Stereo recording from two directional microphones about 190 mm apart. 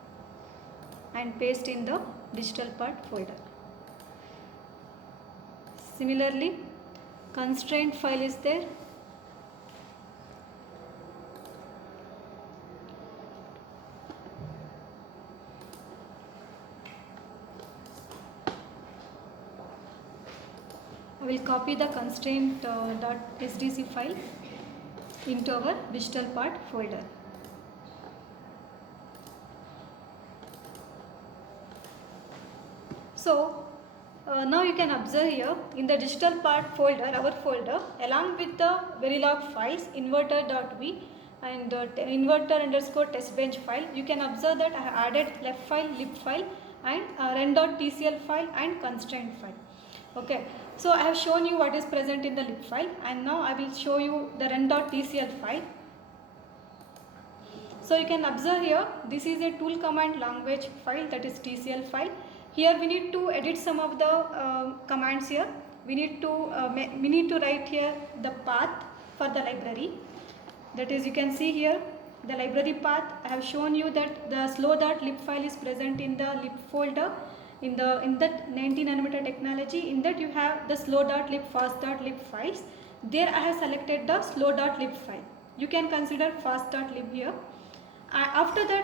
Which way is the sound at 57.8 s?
30° right (ahead or behind).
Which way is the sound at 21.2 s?
30° right (ahead or behind).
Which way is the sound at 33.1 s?
35° right (ahead or behind).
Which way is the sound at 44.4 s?
30° right (ahead or behind).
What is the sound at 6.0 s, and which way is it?
A woman's voice, 35° right (ahead or behind).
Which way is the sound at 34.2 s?
40° right (ahead or behind).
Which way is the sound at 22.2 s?
35° right (ahead or behind).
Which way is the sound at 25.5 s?
30° right (ahead or behind).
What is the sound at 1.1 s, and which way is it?
A woman's voice, 40° right (ahead or behind).